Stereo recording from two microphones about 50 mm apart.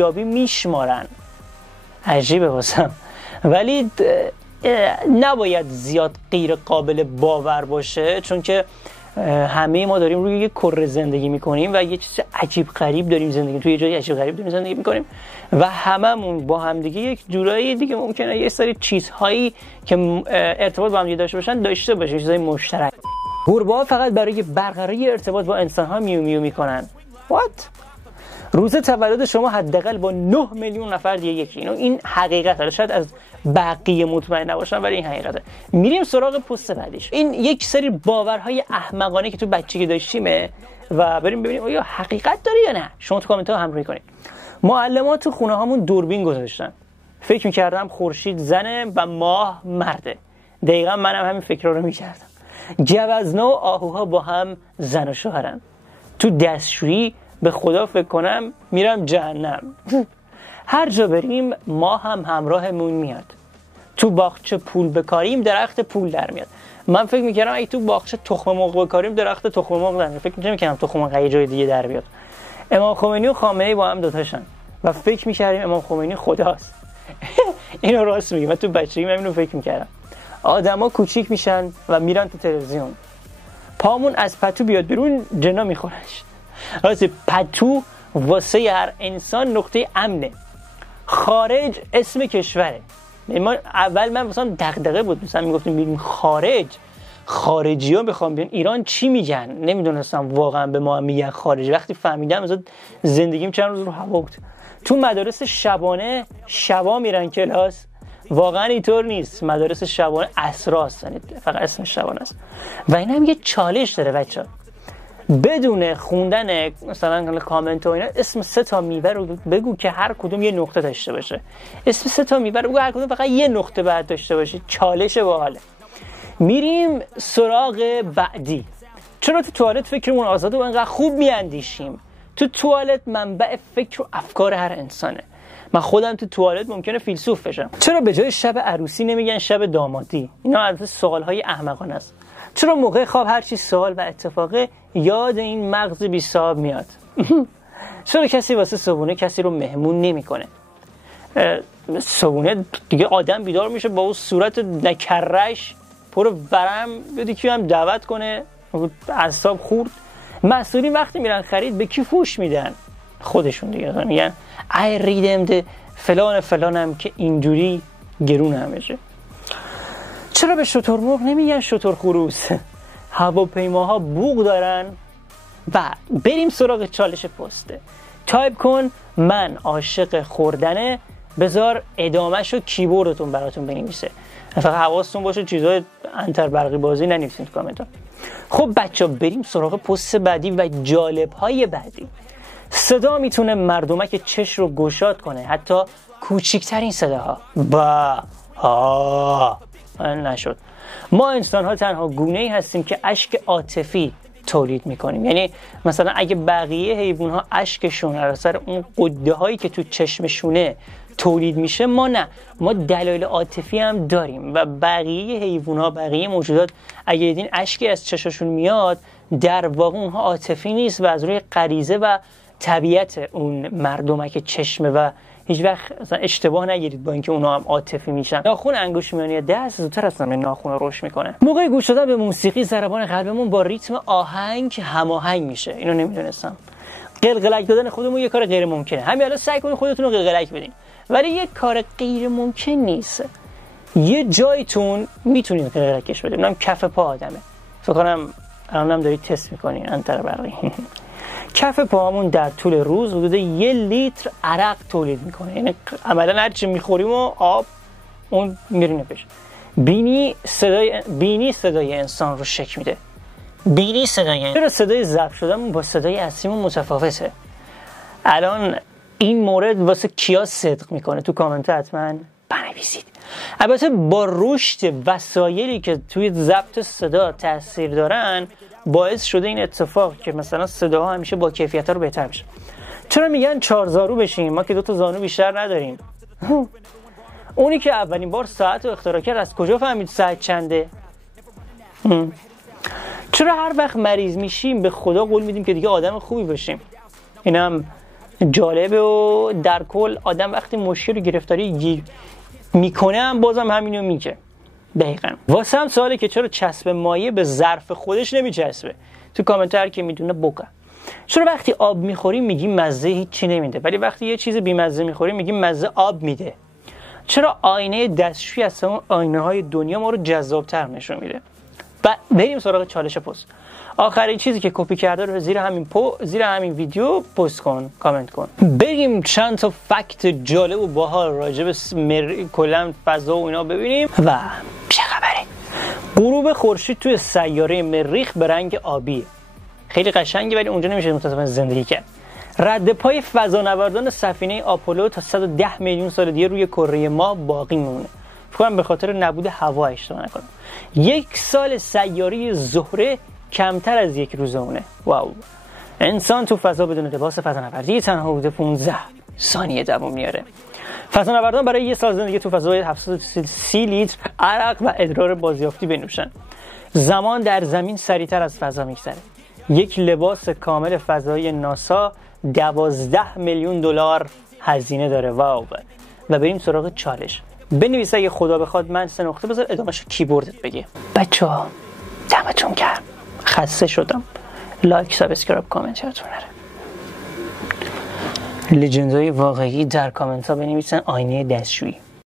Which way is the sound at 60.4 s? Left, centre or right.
Left.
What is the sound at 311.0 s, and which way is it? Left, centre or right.
Speech, left.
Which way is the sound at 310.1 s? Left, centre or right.
Left.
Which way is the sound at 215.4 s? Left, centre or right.
Centre.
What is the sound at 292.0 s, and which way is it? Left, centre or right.
Speech, left.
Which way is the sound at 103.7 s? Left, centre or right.
Left.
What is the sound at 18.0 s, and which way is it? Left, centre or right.
Speech, left.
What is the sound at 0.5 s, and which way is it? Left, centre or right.
Speech, centre.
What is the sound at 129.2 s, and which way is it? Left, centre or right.
Speech, left.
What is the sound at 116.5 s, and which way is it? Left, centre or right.
Speech, centre.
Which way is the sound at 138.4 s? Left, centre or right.
Left.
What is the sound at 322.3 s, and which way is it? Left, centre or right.
Speech, left.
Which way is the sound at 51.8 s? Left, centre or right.
Left.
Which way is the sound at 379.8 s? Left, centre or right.
Centre.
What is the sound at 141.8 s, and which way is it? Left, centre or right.
Speech, left.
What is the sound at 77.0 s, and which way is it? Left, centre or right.
Speech, centre.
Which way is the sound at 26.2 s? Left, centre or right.
Centre.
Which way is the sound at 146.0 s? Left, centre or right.
Left.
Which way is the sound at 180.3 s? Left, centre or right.
Left.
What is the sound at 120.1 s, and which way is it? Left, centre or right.
Speech, centre.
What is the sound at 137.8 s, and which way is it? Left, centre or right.
Speech, left.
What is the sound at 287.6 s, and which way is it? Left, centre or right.
Speech, left.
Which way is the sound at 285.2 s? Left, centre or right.
Left.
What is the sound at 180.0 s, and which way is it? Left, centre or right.
Speech, centre.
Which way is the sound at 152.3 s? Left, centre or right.
Left.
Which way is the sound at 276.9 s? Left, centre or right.
Left.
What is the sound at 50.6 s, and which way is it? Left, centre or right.
Speech, left.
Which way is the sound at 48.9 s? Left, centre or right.
Centre.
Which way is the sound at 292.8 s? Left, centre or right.
Left.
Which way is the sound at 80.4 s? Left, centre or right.
Left.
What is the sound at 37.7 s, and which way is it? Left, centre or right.
Speech, left.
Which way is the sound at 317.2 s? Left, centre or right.
Left.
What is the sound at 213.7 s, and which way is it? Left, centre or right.
Speech, left.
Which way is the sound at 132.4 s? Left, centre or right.
Left.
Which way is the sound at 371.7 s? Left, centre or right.
Left.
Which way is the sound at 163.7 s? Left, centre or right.
Centre.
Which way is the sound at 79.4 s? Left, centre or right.
Left.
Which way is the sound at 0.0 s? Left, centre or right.
Left.